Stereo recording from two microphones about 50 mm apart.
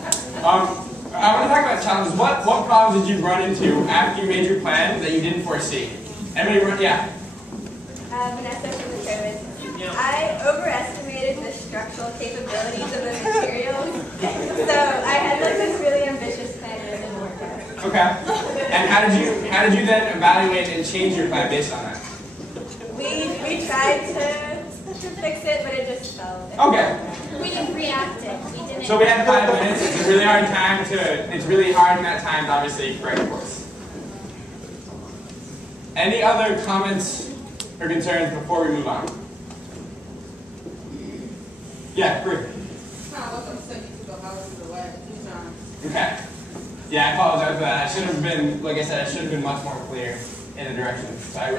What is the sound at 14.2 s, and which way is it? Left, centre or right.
Chatter, left.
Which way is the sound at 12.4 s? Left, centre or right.
Centre.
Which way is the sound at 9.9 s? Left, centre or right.
Left.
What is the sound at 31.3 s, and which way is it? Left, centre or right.
A man's voice, centre.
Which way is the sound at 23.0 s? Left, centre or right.
Left.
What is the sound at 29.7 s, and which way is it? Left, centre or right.
A man's voice, centre.